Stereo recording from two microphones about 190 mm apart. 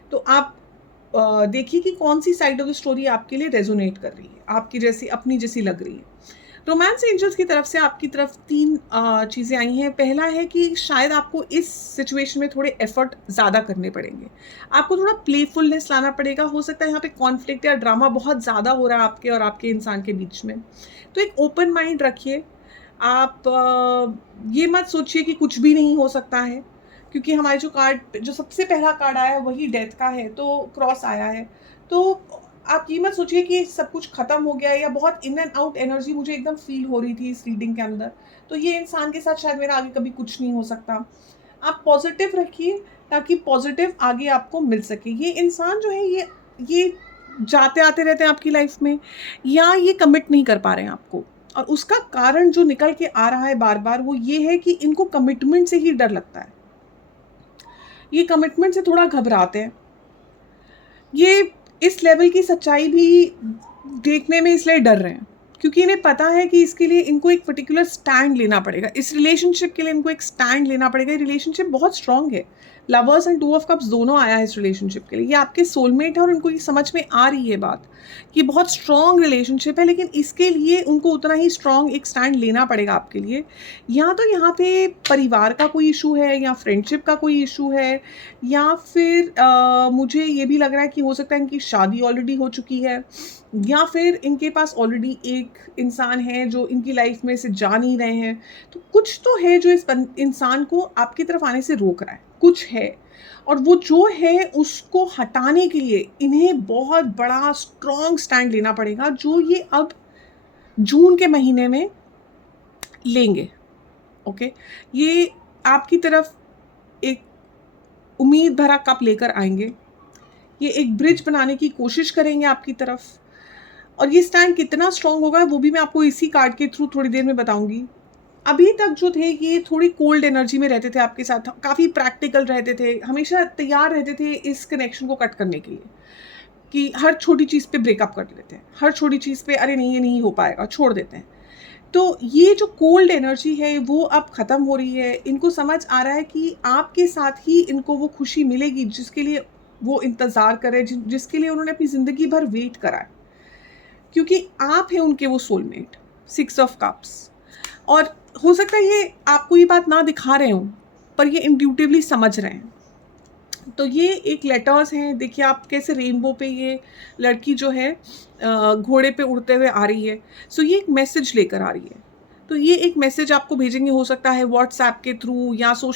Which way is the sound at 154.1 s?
60° left (ahead or behind).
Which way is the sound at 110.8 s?
60° left (ahead or behind).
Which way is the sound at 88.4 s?
55° left (ahead or behind).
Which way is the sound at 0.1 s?
60° left (ahead or behind).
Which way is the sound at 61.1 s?
65° left (ahead or behind).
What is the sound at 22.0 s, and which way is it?
Speech, 65° left (ahead or behind).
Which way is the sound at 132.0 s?
60° left (ahead or behind).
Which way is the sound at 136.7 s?
60° left (ahead or behind).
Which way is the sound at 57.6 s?
55° left (ahead or behind).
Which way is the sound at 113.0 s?
65° left (ahead or behind).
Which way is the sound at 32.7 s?
50° left (ahead or behind).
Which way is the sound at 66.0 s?
60° left (ahead or behind).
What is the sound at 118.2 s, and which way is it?
Speech, 60° left (ahead or behind).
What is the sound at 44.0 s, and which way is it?
A woman's voice, 45° left (ahead or behind).